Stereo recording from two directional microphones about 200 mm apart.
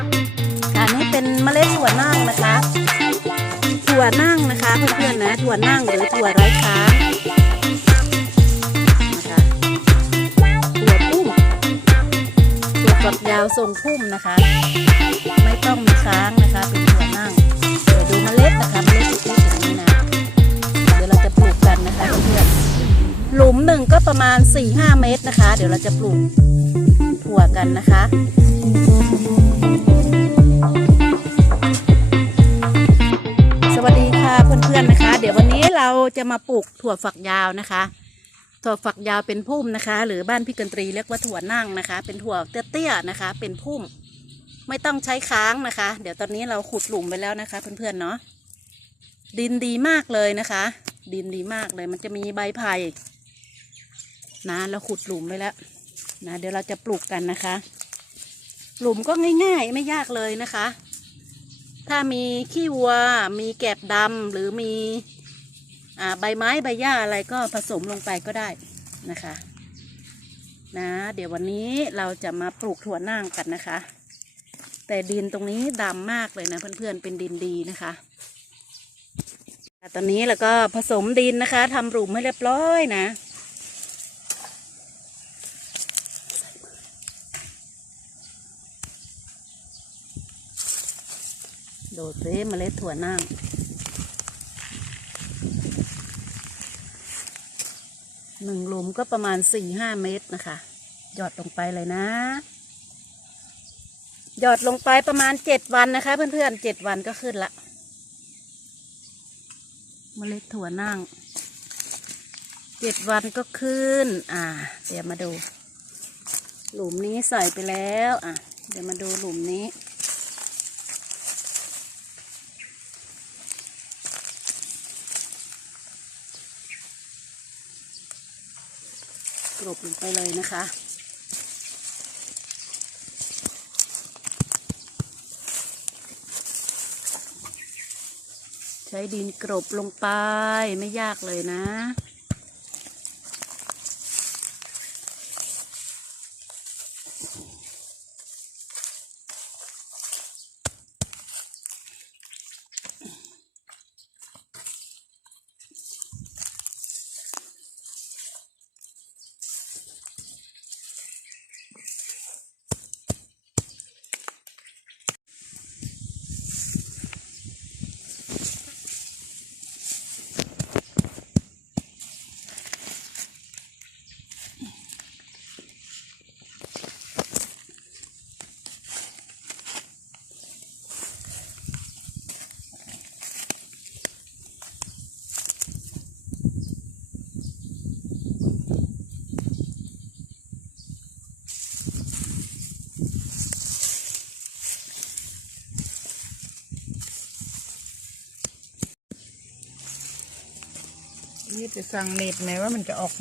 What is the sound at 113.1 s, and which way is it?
Speech, centre (ahead or behind).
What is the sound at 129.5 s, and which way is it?
Speech, centre (ahead or behind).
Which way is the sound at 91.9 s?
5° left (ahead or behind).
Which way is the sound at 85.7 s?
25° left (ahead or behind).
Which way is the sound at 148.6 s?
5° left (ahead or behind).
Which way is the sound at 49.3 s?
Centre (ahead or behind).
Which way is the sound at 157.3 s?
15° left (ahead or behind).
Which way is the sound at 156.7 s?
5° right (ahead or behind).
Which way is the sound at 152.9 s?
30° right (ahead or behind).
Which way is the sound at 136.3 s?
20° right (ahead or behind).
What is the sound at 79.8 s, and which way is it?
Speech, 5° left (ahead or behind).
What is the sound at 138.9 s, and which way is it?
Speech, centre (ahead or behind).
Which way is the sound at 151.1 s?
25° right (ahead or behind).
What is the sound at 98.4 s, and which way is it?
Speech, 10° left (ahead or behind).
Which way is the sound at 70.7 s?
Centre (ahead or behind).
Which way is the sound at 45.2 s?
Centre (ahead or behind).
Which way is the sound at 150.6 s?
Centre (ahead or behind).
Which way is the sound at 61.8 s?
Centre (ahead or behind).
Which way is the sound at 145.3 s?
30° right (ahead or behind).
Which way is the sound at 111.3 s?
50° right (ahead or behind).